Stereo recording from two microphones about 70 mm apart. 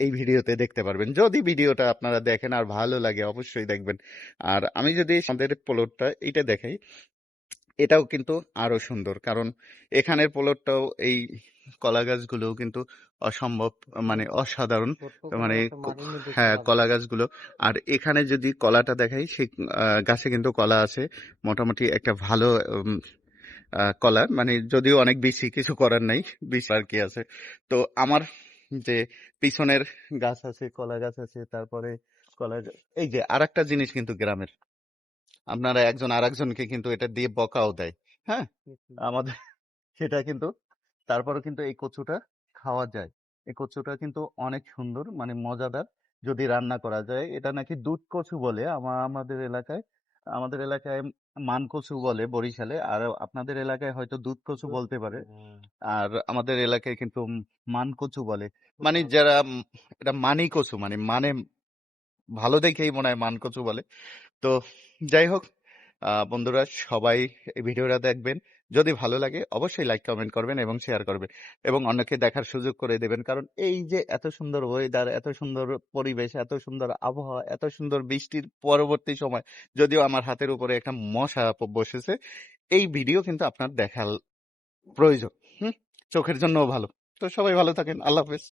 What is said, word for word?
এই ভিডিওতে দেখতে পারবেন। যদি ভিডিওটা আপনারা দেখেন আর ভালো লাগে অবশ্যই দেখবেন। আর আমি যদি আমাদের প্লটটা এইটা দেখাই, এটাও কিন্তু আরো সুন্দর, কারণ এখানের প্লটটাও এই কলা গাছগুলোও কিন্তু অসম্ভব মানে অসাধারণ, মানে হ্যাঁ কলা গাছগুলো। আর এখানে যদি কলাটা দেখাই, সেই গাছে কিন্তু কলা আছে মোটামুটি একটা ভালো কলা, মানে যদিও অনেক বেশি, কিছু করার নাই, বেশি আর কি আছে। তো আমার যে পিছনের গাছ আছে, কলা গাছ আছে, তারপরে কলা এই যে আর একটা জিনিস কিন্তু গ্রামের, আপনারা একজন আর একজনকে কিন্তু এটা দিয়ে বকাও দেয়, হ্যাঁ আমাদের সেটা কিন্তু, তারপরে কিন্তু এই কচুটা খাওয়া যায়। এই কচুটা কিন্তু অনেক সুন্দর, মানে মজাদার যদি রান্না করা যায়। এটা নাকি দুধ কচু বলে আমাদের এলাকায়, আমাদের এলাকায় মান কচু বলে বরিশালে, আর আপনাদের এলাকায় হয়তো দুধ কচু বলতে পারে, আর আমাদের এলাকায় কিন্তু মান কচু বলে। মানে যারা এটা মানি কচু, মানে মানে ভালো দেখেই মনে হয় মান কচু বলে। তো যাই হোক বন্ধুরা, সবাই এই ভিডিওটা দেখবেন, যদি ভালো লাগে অবশ্যই লাইক কমেন্ট করবেন এবং শেয়ার করবেন এবং অন্যকে দেখার সুযোগ করে দেবেন। কারণ এই যে এত সুন্দর ওয়েদার, এত সুন্দর পরিবেশ, এত সুন্দর আবহাওয়া, এত সুন্দর বৃষ্টির পরবর্তী সময়, যদিও আমার হাতের উপরে একটা মশা বসেছে, এই ভিডিও কিন্তু আপনার দেখার প্রয়োজন, হুম চোখের জন্যও ভালো। তো সবাই ভালো থাকেন, আল্লাহ হাফেজ।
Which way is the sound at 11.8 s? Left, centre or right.
Centre.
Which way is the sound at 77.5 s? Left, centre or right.
Left.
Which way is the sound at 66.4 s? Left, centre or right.
Left.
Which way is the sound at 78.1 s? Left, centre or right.
Centre.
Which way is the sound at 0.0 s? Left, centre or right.
Left.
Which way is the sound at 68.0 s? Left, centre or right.
Centre.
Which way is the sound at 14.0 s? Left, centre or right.
Left.